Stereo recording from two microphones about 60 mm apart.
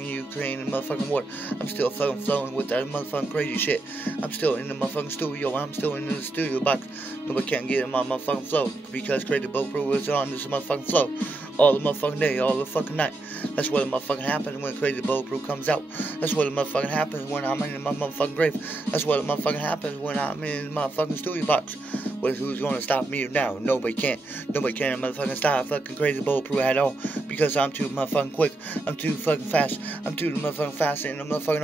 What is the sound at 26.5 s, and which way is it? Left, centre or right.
Speech, centre.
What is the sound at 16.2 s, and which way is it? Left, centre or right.
Speech, left.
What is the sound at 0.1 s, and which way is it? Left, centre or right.
Speech, left.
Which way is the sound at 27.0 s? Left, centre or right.
Left.